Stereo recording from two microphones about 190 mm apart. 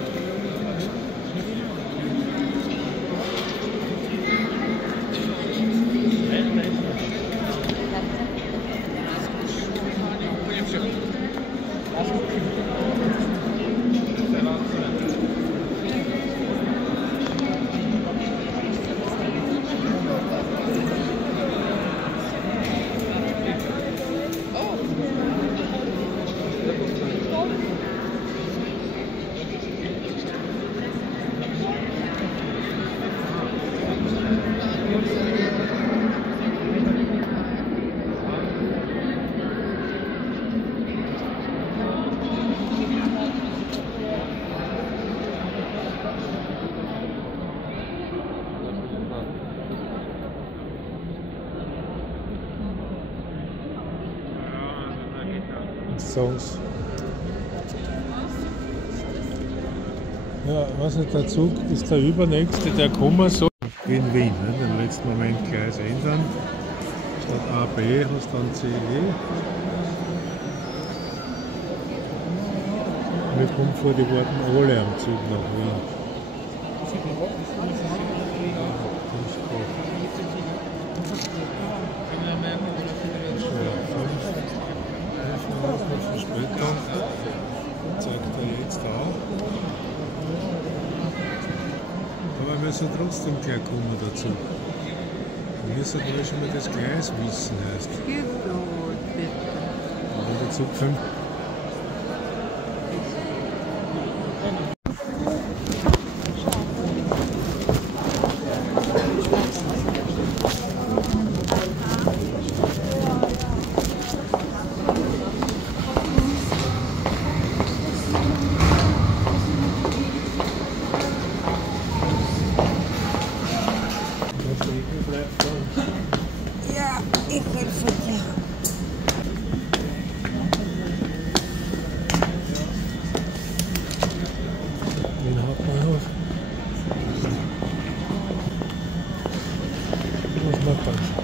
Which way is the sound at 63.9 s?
55° right (ahead or behind).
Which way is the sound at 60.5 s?
15° right (ahead or behind).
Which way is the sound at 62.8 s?
5° left (ahead or behind).